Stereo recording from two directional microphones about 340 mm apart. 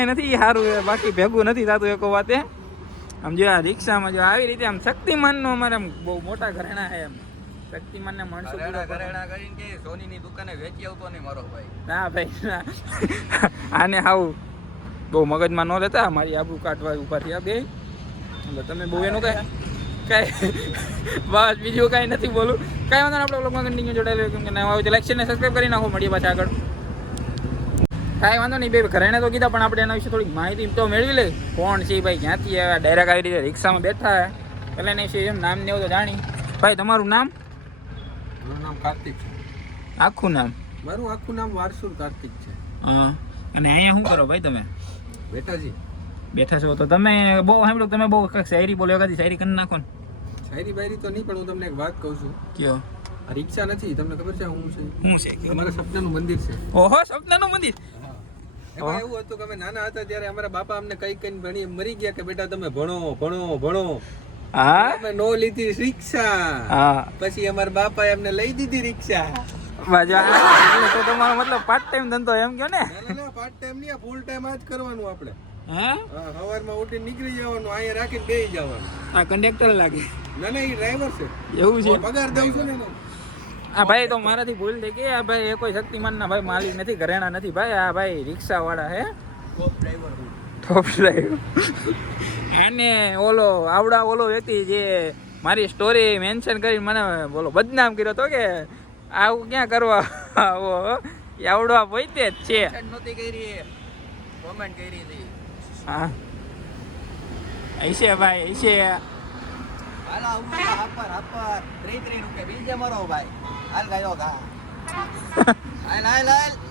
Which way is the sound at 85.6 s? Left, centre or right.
Centre.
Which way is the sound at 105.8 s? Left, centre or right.
Centre.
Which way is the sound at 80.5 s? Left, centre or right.
Centre.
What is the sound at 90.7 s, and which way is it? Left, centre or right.
Speech, centre.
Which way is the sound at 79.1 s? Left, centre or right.
Centre.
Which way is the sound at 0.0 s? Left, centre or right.
Centre.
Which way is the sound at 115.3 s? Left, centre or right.
Centre.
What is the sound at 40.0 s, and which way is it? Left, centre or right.
Speech, centre.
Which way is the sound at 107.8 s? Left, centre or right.
Centre.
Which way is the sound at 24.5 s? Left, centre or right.
Centre.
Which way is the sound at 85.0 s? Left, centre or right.
Right.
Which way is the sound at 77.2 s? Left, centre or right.
Centre.